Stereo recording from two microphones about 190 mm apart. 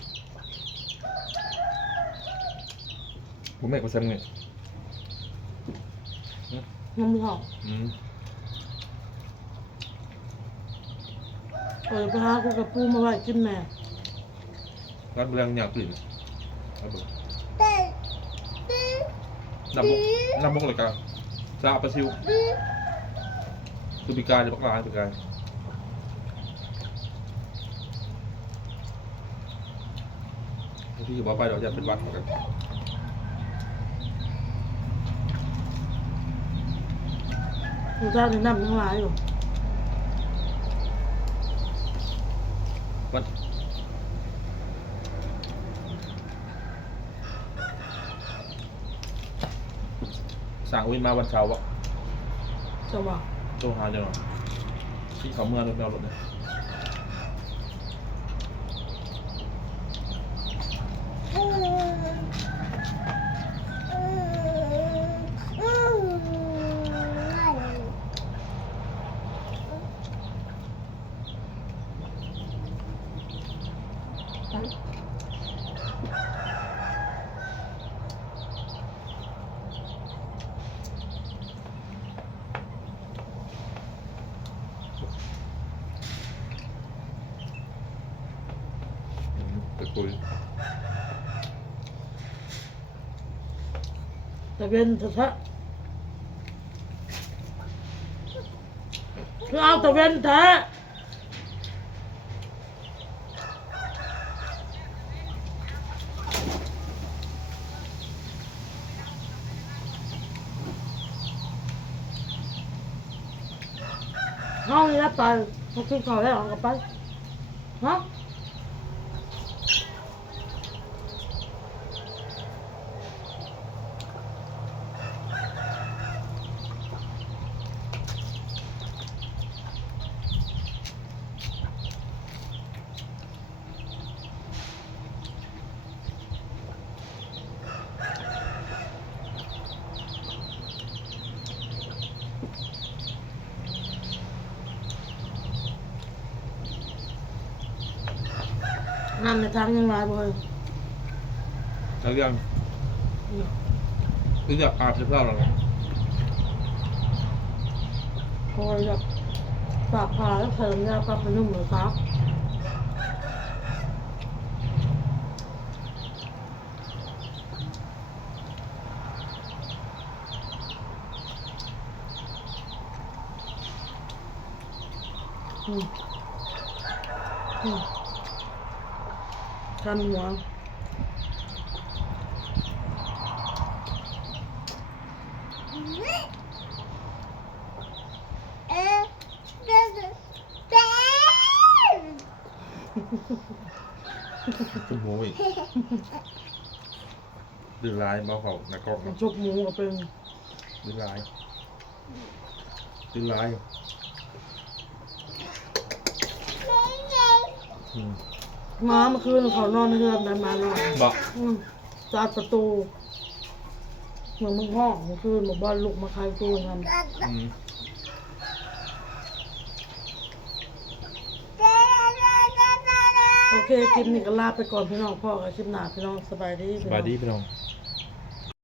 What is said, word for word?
ผมไม่กดซ้ำไงน้ำหอมเออไปหาพวกกระปูมาไว้กินแม่รับเรื่องอยากกินครับผมน้ำมุกน้ำมุกเลยกันซาปลาซิวคือปีกายหรือปลาลายปีกายที่อยู่บ้านไปเราจะเป็นวัดเหมือนกันดูเจ้าในน้ำทั้งหลายอยู่วัดสั่งวินมาวันเช้าวะจะว่าโตหาจังหวะที่เขาเมื่อรถเราหลบเนี่ยแต่เป็นแต่ถ้าคือเอาแต่เป็นแท้ห้องนี้รับไปเขาขึ้นก่อนแล้วออกกันไปฮะน้ำในทางยังไงบ่อยแล้วยังคืออยากอาบจะเปล่าหรอพออยากปากพาแล้วเสริมยาปรับมันนุ่มเหมือนครับอืมอืมกันหัวจุ่มหมูอีกดื้อร้ายมาเขาในกล่องจุ่มหมูก็เป็นดื้อร้ายดื้อร้ายมาเมื่อคืนเขานอนในเรือนนั้นมาหน่อยบอกจัดประตูเหมือนมึงห้องเมื่อคืนบอกว่าลุกมาคลายตัวกันโอเคคลิปนี้ก็ลาไปก่อนพี่น้องพ่อกับคลิปหน้าพี่น้องสบายดีสบายดีพี่น้อง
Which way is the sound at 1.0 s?
75° right (ahead or behind).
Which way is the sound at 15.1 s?
60° left (ahead or behind).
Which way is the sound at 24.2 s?
60° left (ahead or behind).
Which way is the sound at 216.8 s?
50° left (ahead or behind).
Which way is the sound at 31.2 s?
60° left (ahead or behind).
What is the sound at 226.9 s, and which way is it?
Speech, 45° left (ahead or behind).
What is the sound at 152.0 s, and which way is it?
Speech, 60° left (ahead or behind).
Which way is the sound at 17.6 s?
50° left (ahead or behind).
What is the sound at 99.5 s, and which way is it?
A woman's voice, 5° right (ahead or behind).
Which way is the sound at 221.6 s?
45° left (ahead or behind).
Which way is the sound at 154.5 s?
60° left (ahead or behind).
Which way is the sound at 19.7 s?
50° left (ahead or behind).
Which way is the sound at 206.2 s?
60° left (ahead or behind).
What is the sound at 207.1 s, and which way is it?
Child singing, 45° left (ahead or behind).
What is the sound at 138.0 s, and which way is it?
Chicken, 65° right (ahead or behind).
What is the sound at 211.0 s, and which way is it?
Speech, 50° left (ahead or behind).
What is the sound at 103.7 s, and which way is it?
Chicken, 65° right (ahead or behind).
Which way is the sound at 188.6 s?
50° left (ahead or behind).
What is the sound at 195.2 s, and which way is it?
Speech, 55° left (ahead or behind).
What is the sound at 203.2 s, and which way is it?
Speech, 65° left (ahead or behind).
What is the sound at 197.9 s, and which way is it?
Speech, 65° left (ahead or behind).